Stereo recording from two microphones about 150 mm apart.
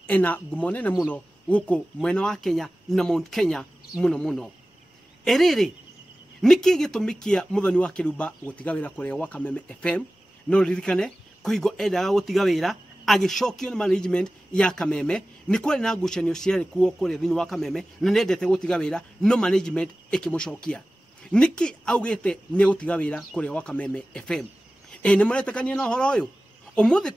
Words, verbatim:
ena gumone na muno guku mwena wa Kenya na Mount Kenya muno muno. Erere niki gitumikia muthoni wa Kirumba gutiga wira kuria wa Kameme F M no ririkane kuigo enda gutiga wira agicokio na management ya Kameme ni kwari na ngucanio ciari kuo kuri thini wa Kameme na nendete gutiga wira no management ikimucokia niki augete ni gutiga wira kuria wa Kameme F M ene maretekania na horo uyu umuthi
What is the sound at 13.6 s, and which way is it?
A man's voice, 5° left (ahead or behind).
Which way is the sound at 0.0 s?
10° left (ahead or behind).